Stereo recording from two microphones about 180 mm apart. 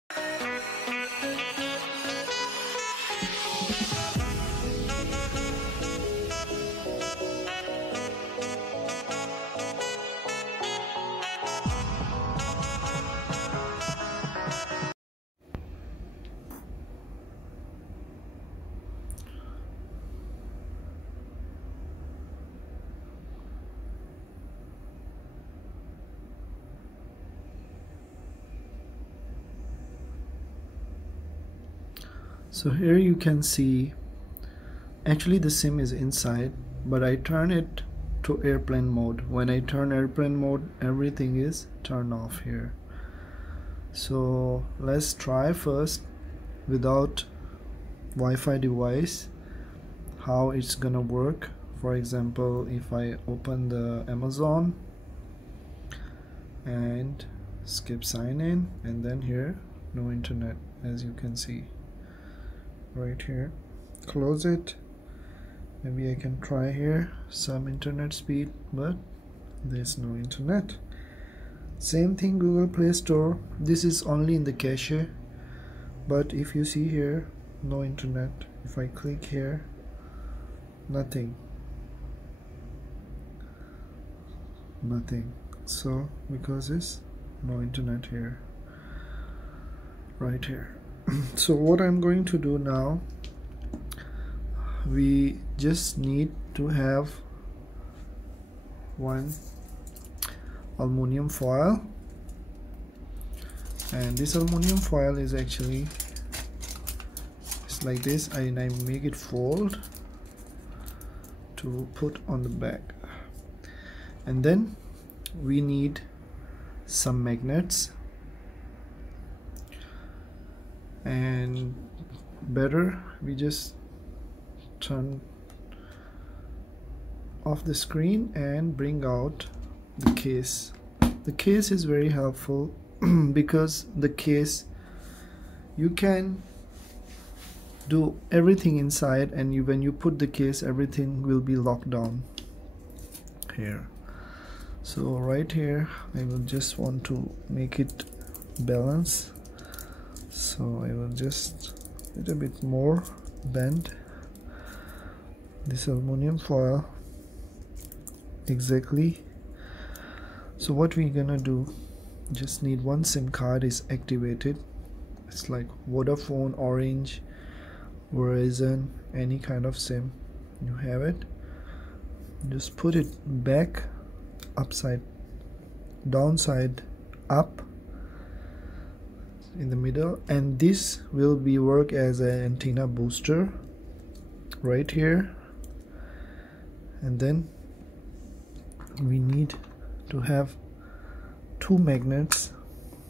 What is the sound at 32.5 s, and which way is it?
Speech, centre (ahead or behind).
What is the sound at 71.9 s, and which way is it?
Speech, 10° right (ahead or behind).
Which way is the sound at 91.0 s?
15° right (ahead or behind).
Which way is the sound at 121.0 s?
Centre (ahead or behind).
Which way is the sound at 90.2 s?
Centre (ahead or behind).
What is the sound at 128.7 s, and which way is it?
Speech, centre (ahead or behind).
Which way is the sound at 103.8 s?
10° right (ahead or behind).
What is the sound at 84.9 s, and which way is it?
Speech, 10° right (ahead or behind).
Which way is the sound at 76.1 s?
10° right (ahead or behind).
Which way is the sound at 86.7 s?
10° right (ahead or behind).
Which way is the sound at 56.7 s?
Centre (ahead or behind).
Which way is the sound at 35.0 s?
Centre (ahead or behind).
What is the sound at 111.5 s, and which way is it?
Speech, centre (ahead or behind).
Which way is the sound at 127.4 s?
Centre (ahead or behind).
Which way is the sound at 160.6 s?
Centre (ahead or behind).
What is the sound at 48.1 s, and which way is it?
Speech, 15° right (ahead or behind).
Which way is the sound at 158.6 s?
10° right (ahead or behind).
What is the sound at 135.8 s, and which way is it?
Speech, centre (ahead or behind).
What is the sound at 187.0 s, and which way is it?
Speech, centre (ahead or behind).